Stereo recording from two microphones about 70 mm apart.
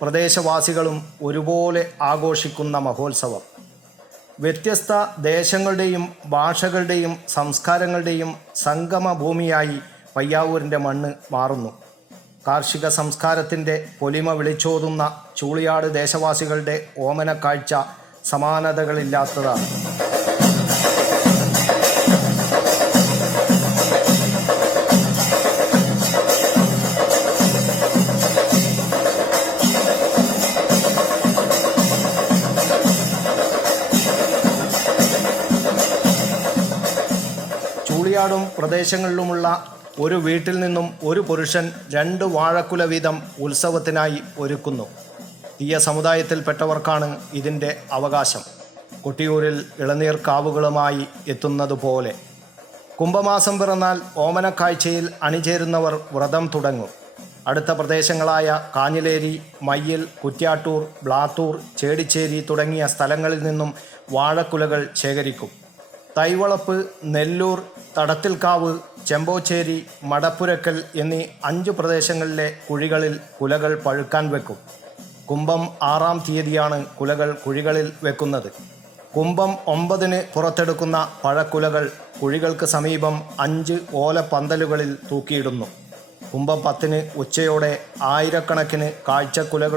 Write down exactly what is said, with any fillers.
പ്രദേശവാസികളും ഒരുപോലെ ആഘോഷിക്കുന്ന മഹോത്സവം. വ്യത്യസ്ത ദേശങ്ങളുടെയും ഭാഷകളുടെയും സംസ്കാരങ്ങളുടെയും സംഗമഭൂമിയായി പയ്യാവൂരിൻ്റെ മണ്ണ് മാറുന്നു. കാർഷിക സംസ്കാരത്തിൻ്റെ പൊലിമ വിളിച്ചോതുന്ന ചൂളിയാട് ദേശവാസികളുടെ ഓമനക്കാഴ്ച സമാനതകളില്ലാത്തതാണ്. ചൂളിയാടും പ്രദേശങ്ങളിലുമുള്ള ഒരു വീട്ടിൽ നിന്നും ഒരു പുരുഷൻ രണ്ട് വാഴക്കുല വീതം ഉത്സവത്തിനായി ഒരുക്കുന്നു. തീയ സമുദായത്തിൽപ്പെട്ടവർക്കാണ് ഇതിൻ്റെ അവകാശം. കൊട്ടിയൂരിൽ ഇളനീർ കാവുകളുമായി എത്തുന്നത് പോലെ കുംഭമാസം പിറന്നാൽ ഓമനക്കാഴ്ചയിൽ അണിചേരുന്നവർ വ്രതം തുടങ്ങും. അടുത്ത പ്രദേശങ്ങളായ കാഞ്ഞിലേരി, മയ്യിൽ, കുറ്റ്യാട്ടൂർ, ബ്ലാത്തൂർ, ചേടിച്ചേരി തുടങ്ങിയ സ്ഥലങ്ങളിൽ നിന്നും വാഴക്കുലകൾ ശേഖരിക്കും. തൈവളപ്പ്, നെല്ലൂർ, തടത്തിൽക്കാവ്, ചെമ്പോച്ചേരി, മടപ്പുരക്കൽ എന്നീ അഞ്ച് പ്രദേശങ്ങളിലെ കുഴികളിൽ കുലകൾ പഴുക്കാൻ വെക്കും. കുംഭം ആറാം തീയതിയാണ് കുലകൾ കുഴികളിൽ വെക്കുന്നത്. കുംഭം ഒമ്പതിന് പുറത്തെടുക്കുന്ന പഴക്കുലകൾ കുഴികൾക്ക് സമീപം അഞ്ച് ഓലപ്പന്തലുകളിൽ തൂക്കിയിടുന്നു. കുംഭം പത്തിന് ഉച്ചയോടെ ആയിരക്കണക്കിന് കാഴ്ചക്കുലകൾ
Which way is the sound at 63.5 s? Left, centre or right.
Centre.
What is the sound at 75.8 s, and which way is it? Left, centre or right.
A man's voice, right.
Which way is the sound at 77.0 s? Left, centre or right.
Right.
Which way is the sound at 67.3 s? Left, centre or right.
Right.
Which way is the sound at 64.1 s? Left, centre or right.
Right.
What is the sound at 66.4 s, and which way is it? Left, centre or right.
Speech, right.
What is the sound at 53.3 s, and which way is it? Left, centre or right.
Speech, centre.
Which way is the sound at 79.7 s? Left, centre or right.
Right.